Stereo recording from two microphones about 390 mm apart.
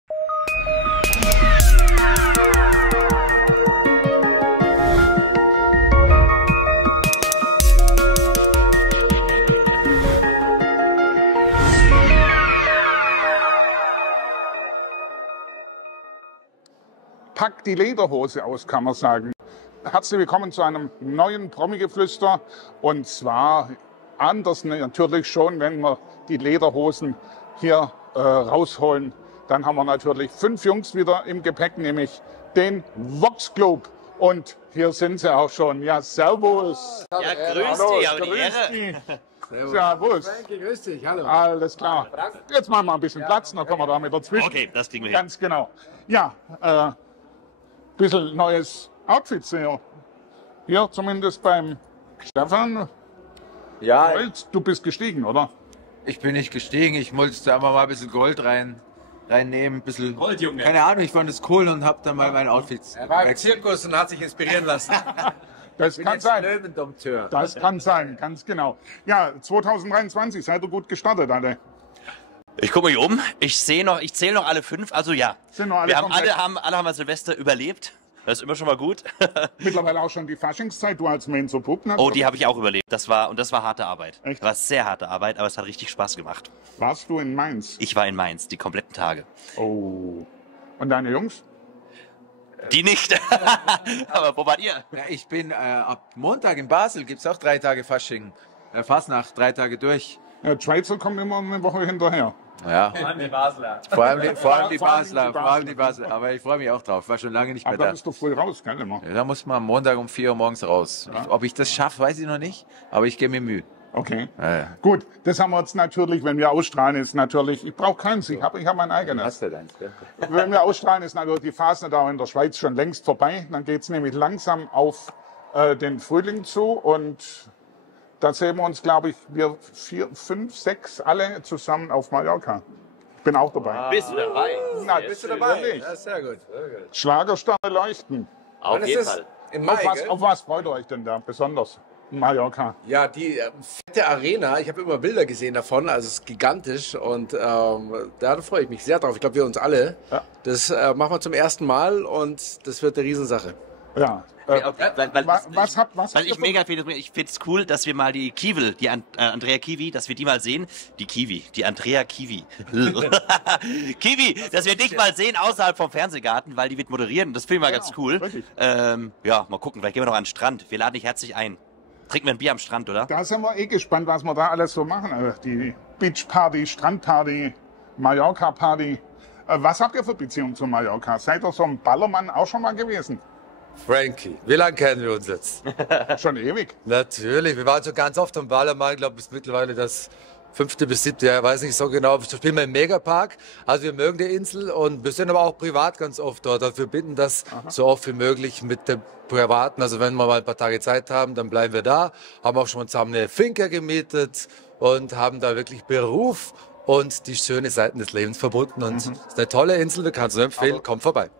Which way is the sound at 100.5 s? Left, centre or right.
Left.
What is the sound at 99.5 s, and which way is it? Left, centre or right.
A man's voice, right.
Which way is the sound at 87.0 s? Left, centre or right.
Left.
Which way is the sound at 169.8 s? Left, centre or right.
Right.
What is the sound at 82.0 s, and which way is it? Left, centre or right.
A man's voice, right.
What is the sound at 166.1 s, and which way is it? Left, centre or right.
Speech, right.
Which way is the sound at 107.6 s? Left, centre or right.
Left.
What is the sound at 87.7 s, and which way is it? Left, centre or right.
Speech, right.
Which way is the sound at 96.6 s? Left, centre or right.
Right.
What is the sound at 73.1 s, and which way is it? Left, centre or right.
Speech, right.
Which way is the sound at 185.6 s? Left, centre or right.
Centre.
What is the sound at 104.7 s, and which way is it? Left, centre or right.
A man's voice, right.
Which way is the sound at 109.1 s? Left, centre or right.
Right.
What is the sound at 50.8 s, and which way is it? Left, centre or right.
A man's voice, centre.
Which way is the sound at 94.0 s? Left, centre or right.
Right.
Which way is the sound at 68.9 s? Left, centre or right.
Left.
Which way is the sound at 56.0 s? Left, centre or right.
Right.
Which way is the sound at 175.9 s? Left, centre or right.
Left.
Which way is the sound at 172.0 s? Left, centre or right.
Right.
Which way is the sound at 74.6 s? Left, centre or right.
Right.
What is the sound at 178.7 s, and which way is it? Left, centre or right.
Speech, left.